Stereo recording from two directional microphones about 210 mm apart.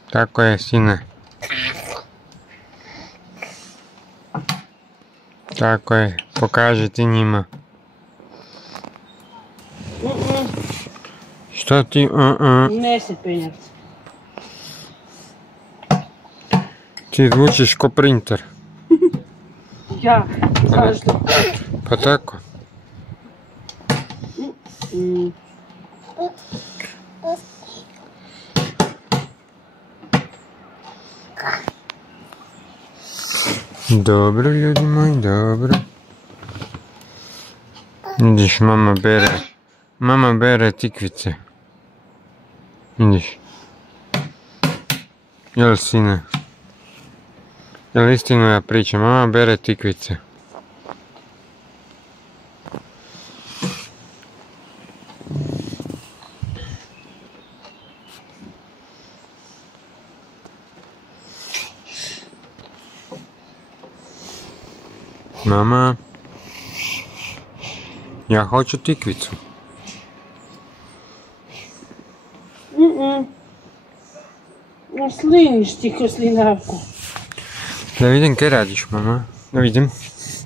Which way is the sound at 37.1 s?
10° left (ahead or behind).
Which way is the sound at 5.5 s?
Centre (ahead or behind).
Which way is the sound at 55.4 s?
10° left (ahead or behind).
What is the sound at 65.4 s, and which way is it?
Speech, 5° left (ahead or behind).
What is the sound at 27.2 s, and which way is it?
Child singing, 10° right (ahead or behind).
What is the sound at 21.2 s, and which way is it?
Speech, 10° right (ahead or behind).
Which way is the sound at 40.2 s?
5° left (ahead or behind).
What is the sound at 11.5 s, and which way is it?
Speech, 5° left (ahead or behind).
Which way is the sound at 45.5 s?
5° left (ahead or behind).